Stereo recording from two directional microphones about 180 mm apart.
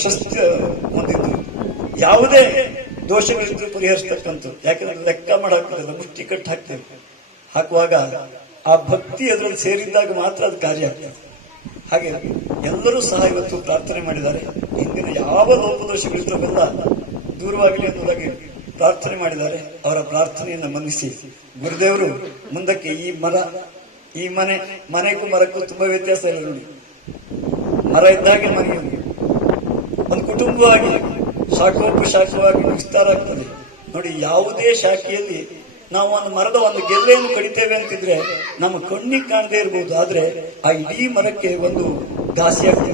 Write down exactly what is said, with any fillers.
ಪ್ರಶಸ್ತಿ ಹೊಂದಿದ್ದು, ಯಾವುದೇ ದೋಷಗಳಿದ್ರು ಪರಿಹರಿಸತಕ್ಕಂಥ. ಯಾಕಂದ್ರೆ ಲೆಕ್ಕ ಮಾಡಾಕ್ತದೆ, ಮುಷ್ಟಿ ಕಟ್ಟು ಹಾಕ್ತೇವೆ, ಹಾಕುವಾಗ ಆ ಭಕ್ತಿ ಅದರಲ್ಲಿ ಸೇರಿದ್ದಾಗ ಮಾತ್ರ ಅದು ಕಾರ್ಯ ಆಗ್ತದೆ. ಹಾಗೆ ಎಲ್ಲರೂ ಸಹ ಇವತ್ತು ಪ್ರಾರ್ಥನೆ ಮಾಡಿದ್ದಾರೆ. ಹಿಂದಿನ ಯಾವ ಲೋಪದೋಷಗಳಿದ್ರು ಅವೆಲ್ಲ ದೂರವಾಗಲಿ ಅನ್ನೋದಾಗಿ ಪ್ರಾರ್ಥನೆ ಮಾಡಿದ್ದಾರೆ. ಅವರ ಪ್ರಾರ್ಥನೆಯನ್ನು ಮನ್ನಿಸಿ ಗುರುದೇವರು ಮುಂದಕ್ಕೆ ಈ ಮರ, ಈ ಮನೆ, ಮನೆಗೂ ಮರಕ್ಕೂ ತುಂಬಾ ವ್ಯತ್ಯಾಸ ಇಲ್ಲ ನೋಡಿ. ಮರ ಇದ್ದಾಗೆ ಮನೆ ಒಂದು ಕುಟುಂಬವಾಗಿ ಶಾಖೋಪಶಾಖವಾಗಿ ವಿಸ್ತಾರ ಆಗ್ತದೆ ನೋಡಿ. ಯಾವುದೇ ಶಾಖೆಯಲ್ಲಿ ನಾವು ಒಂದು ಮರದ ಒಂದು ಗೆಲ್ಲೆಯನ್ನು ಕಡಿತೇವೆ ಅಂತಿದ್ರೆ ನಮ್ಮ ಕಣ್ಣಿಗೆ ಕಾಣದೇ ಇರಬಹುದು, ಆದ್ರೆ ಆ ಇಡೀ ಮರಕ್ಕೆ ಒಂದು ಘಾಸಿ ಆಗ್ತದೆ.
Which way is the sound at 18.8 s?
50° right (ahead or behind).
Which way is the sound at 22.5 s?
55° right (ahead or behind).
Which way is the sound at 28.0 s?
50° right (ahead or behind).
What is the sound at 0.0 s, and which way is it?
A man's voice, 50° right (ahead or behind).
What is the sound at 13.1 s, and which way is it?
A man's voice, 50° right (ahead or behind).